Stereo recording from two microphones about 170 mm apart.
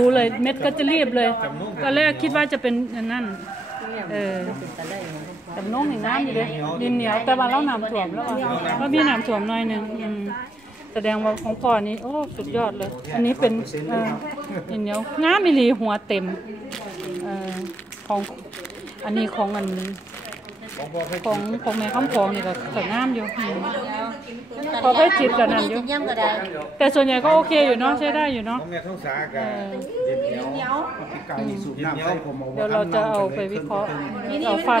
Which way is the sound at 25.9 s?
20° right (ahead or behind).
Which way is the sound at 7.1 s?
15° left (ahead or behind).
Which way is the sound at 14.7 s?
Centre (ahead or behind).